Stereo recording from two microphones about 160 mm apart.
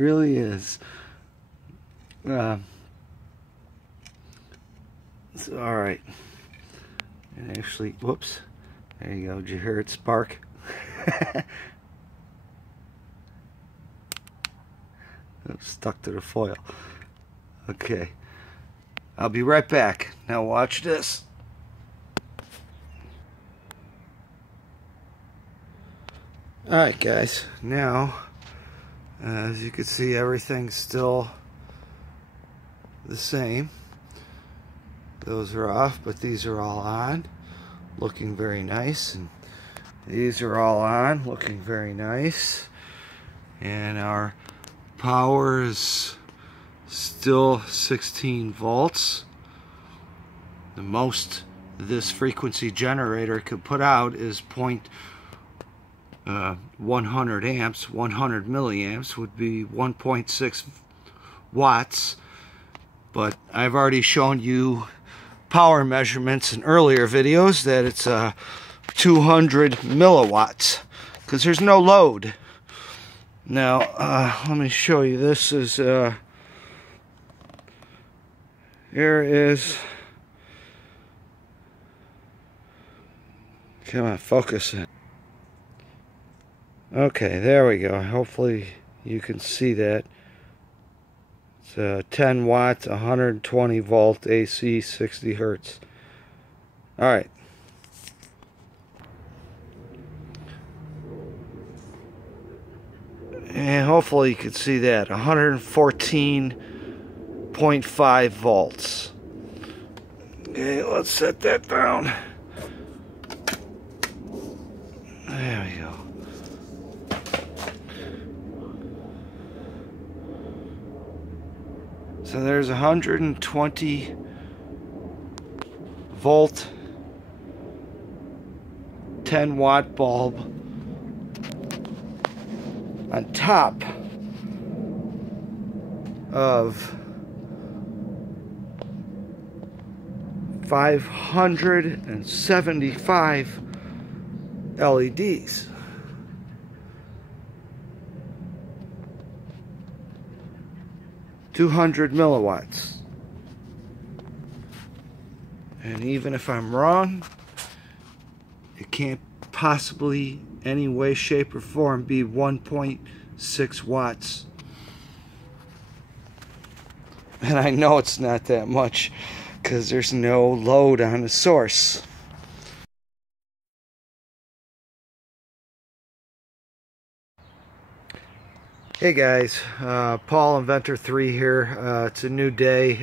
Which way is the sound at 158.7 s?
Centre (ahead or behind).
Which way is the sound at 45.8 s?
Centre (ahead or behind).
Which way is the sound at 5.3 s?
10° right (ahead or behind).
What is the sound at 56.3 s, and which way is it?
Speech, 10° right (ahead or behind).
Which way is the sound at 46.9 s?
Centre (ahead or behind).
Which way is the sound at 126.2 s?
Centre (ahead or behind).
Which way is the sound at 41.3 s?
25° right (ahead or behind).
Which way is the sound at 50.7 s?
5° right (ahead or behind).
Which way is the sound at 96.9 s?
5° left (ahead or behind).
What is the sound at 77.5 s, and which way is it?
Creak, 10° left (ahead or behind).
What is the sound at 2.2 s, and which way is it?
Speech, 10° right (ahead or behind).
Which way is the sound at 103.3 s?
5° left (ahead or behind).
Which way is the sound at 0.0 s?
10° right (ahead or behind).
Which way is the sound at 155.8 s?
Centre (ahead or behind).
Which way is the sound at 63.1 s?
5° right (ahead or behind).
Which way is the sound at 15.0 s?
10° right (ahead or behind).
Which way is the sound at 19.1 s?
10° right (ahead or behind).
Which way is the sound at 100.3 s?
5° left (ahead or behind).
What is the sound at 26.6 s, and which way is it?
Speech, 35° right (ahead or behind).